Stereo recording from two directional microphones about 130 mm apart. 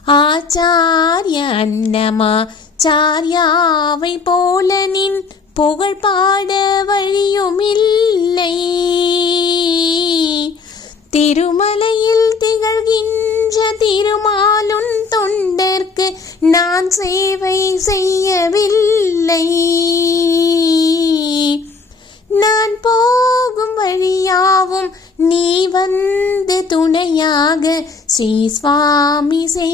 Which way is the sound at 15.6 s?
30° left (ahead or behind).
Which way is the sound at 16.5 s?
25° left (ahead or behind).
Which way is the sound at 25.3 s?
40° left (ahead or behind).